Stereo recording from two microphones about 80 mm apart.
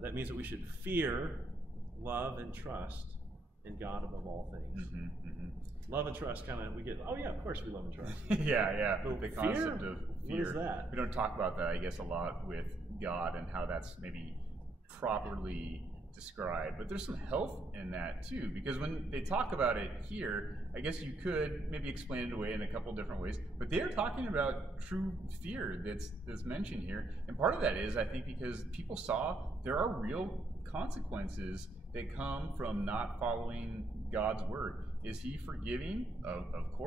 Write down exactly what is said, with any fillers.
That means that we should fear, love, and trust in God above all things. Mm-hmm, mm-hmm. Love and trust kind of, we get, oh yeah, of course we love and trust. yeah, yeah. But the fear? concept of fear. What is that? We don't talk about that, I guess, a lot with God and how that's maybe properly described. But there's some health in that too, because when they talk about it here, I guess you could maybe explain it away in a couple different ways. But they're talking about true fear that's that's mentioned here, and part of that is, I think, because people saw there are real consequences that come from not following God's word. Is he forgiving? Of, of course.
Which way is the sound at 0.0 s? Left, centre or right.
Right.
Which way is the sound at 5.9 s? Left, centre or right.
Right.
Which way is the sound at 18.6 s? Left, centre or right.
Centre.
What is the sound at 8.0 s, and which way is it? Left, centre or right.
A man's voice, centre.